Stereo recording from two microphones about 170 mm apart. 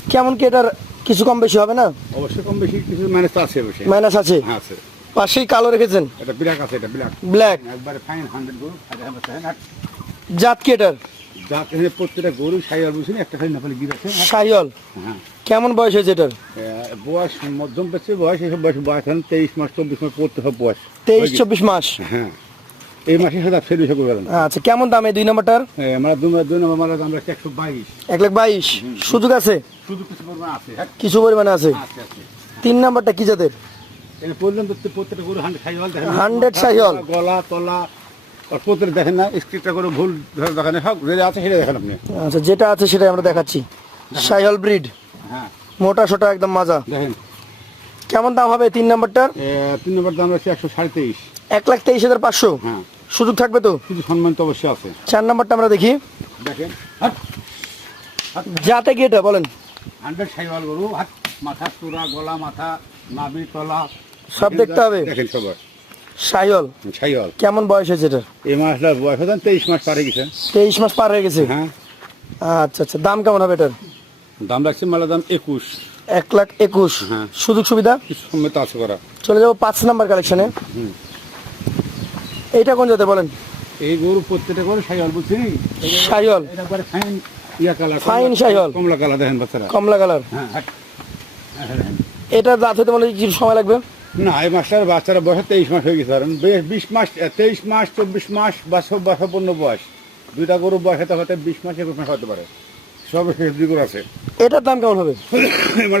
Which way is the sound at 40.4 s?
5° left (ahead or behind).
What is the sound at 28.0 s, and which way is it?
Speech, 5° right (ahead or behind).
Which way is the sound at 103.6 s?
75° right (ahead or behind).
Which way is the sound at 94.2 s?
50° right (ahead or behind).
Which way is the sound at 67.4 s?
5° right (ahead or behind).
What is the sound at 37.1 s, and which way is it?
Speech, 65° right (ahead or behind).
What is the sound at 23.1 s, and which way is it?
Speech, 65° right (ahead or behind).